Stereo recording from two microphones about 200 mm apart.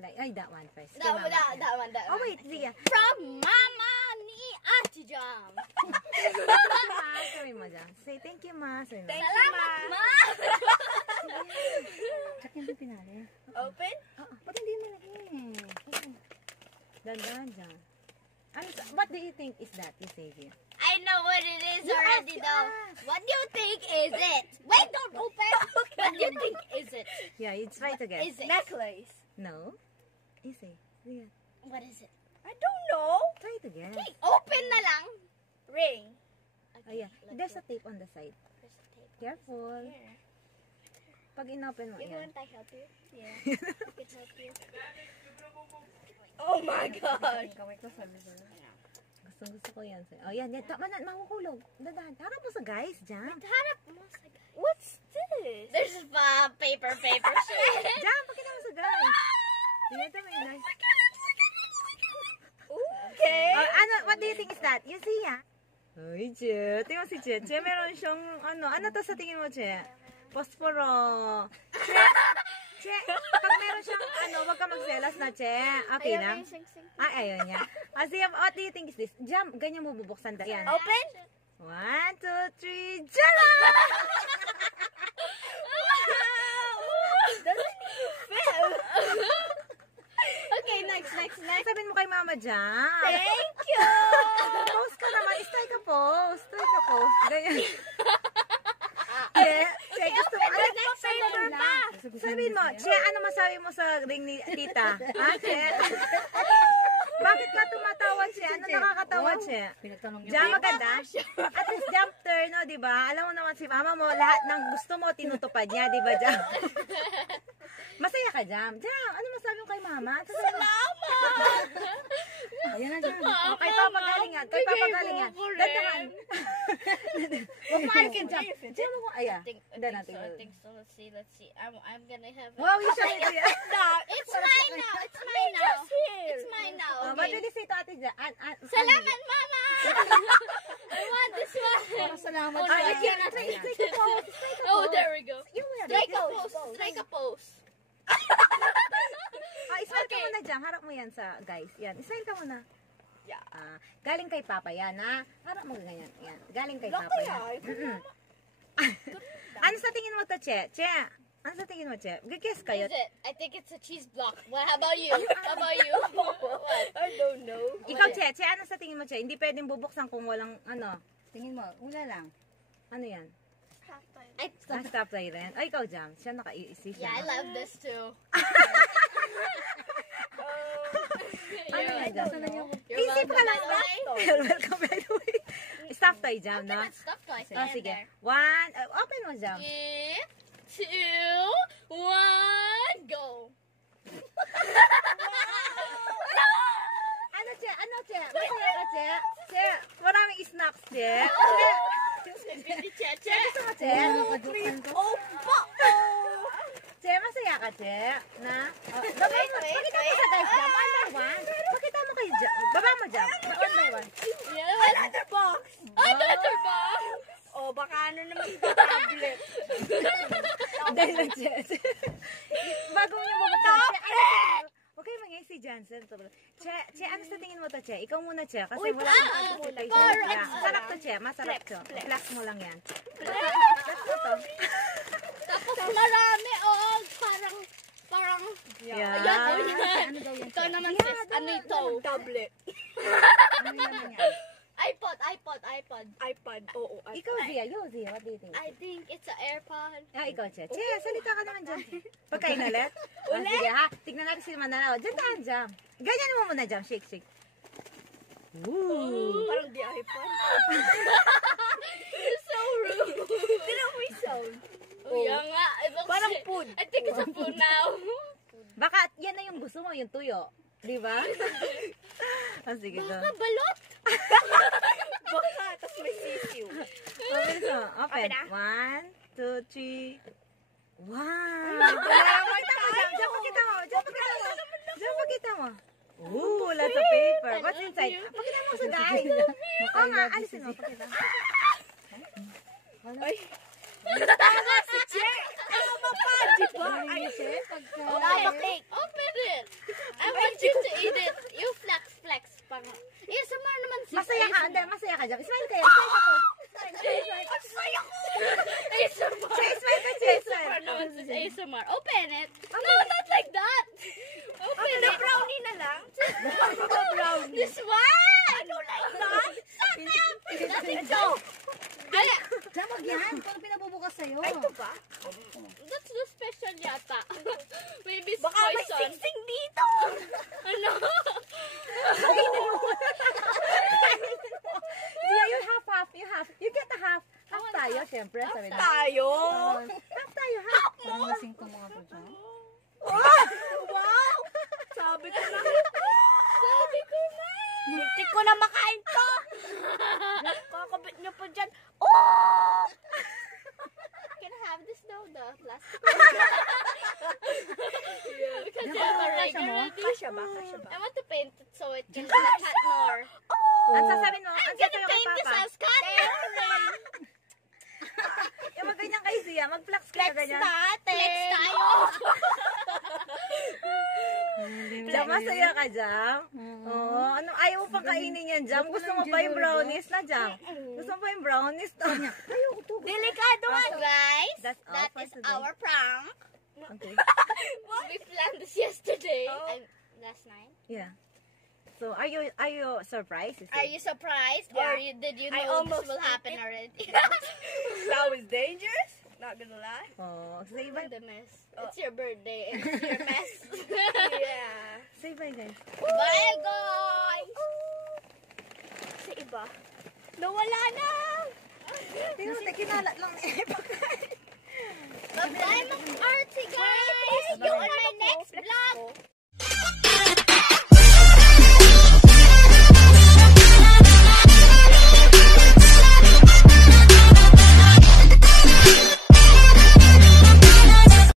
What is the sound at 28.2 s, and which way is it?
Speech, 15° left (ahead or behind).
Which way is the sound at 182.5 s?
50° left (ahead or behind).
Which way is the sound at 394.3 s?
20° left (ahead or behind).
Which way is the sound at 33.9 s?
25° left (ahead or behind).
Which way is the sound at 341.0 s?
55° left (ahead or behind).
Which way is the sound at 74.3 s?
60° left (ahead or behind).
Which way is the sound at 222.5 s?
30° left (ahead or behind).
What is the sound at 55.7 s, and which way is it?
A woman's voice, 25° left (ahead or behind).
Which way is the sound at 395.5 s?
5° left (ahead or behind).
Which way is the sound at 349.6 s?
25° left (ahead or behind).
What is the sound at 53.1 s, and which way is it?
A woman's voice, 75° left (ahead or behind).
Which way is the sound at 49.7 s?
50° left (ahead or behind).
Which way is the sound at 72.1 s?
35° left (ahead or behind).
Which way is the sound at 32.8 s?
10° left (ahead or behind).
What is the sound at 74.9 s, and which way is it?
Speech, 50° left (ahead or behind).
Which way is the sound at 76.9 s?
50° left (ahead or behind).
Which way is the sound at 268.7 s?
50° left (ahead or behind).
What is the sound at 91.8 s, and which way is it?
Speech, 50° left (ahead or behind).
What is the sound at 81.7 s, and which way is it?
Speech, 50° left (ahead or behind).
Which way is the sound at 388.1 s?
30° left (ahead or behind).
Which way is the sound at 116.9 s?
30° left (ahead or behind).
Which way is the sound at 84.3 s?
55° left (ahead or behind).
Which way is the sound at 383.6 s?
10° left (ahead or behind).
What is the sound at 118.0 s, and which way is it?
Speech, 45° left (ahead or behind).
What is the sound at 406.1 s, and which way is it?
A woman's voice, 25° left (ahead or behind).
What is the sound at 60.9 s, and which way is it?
Music, 70° left (ahead or behind).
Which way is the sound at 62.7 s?
10° left (ahead or behind).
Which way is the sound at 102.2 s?
45° left (ahead or behind).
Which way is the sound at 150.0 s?
55° left (ahead or behind).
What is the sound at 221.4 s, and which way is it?
Speech, 40° left (ahead or behind).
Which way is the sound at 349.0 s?
50° left (ahead or behind).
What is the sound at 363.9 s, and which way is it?
A woman's voice, 45° left (ahead or behind).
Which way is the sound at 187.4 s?
70° left (ahead or behind).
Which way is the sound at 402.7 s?
65° left (ahead or behind).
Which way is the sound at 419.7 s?
Centre (ahead or behind).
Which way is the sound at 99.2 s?
40° left (ahead or behind).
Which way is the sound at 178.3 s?
55° left (ahead or behind).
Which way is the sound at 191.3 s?
25° left (ahead or behind).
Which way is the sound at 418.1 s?
25° left (ahead or behind).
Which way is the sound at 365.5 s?
20° left (ahead or behind).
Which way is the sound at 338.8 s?
10° left (ahead or behind).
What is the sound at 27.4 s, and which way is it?
Speech, 55° left (ahead or behind).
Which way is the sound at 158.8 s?
55° left (ahead or behind).